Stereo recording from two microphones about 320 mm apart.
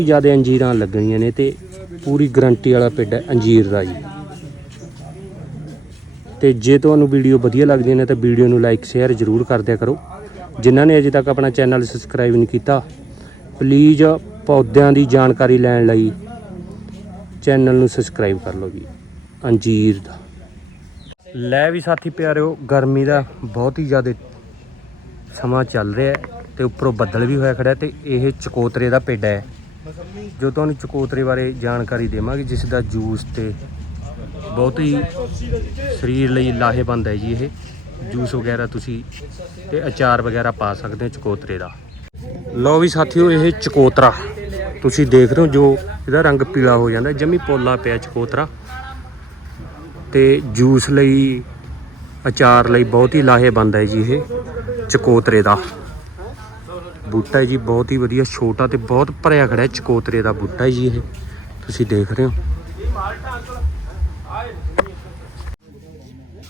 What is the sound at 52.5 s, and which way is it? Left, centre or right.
Speech, right.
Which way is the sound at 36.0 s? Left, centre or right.
Centre.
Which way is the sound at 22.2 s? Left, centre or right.
Centre.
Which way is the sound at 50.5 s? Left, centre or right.
Centre.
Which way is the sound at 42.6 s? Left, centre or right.
Centre.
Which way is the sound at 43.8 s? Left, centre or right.
Centre.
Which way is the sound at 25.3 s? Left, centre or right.
Centre.